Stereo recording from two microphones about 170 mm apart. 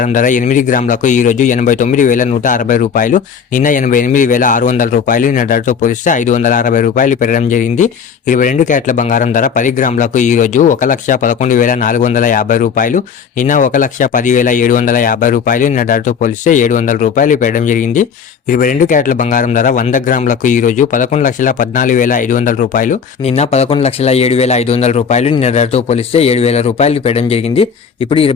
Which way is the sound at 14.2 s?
50° left (ahead or behind).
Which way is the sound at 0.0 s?
50° left (ahead or behind).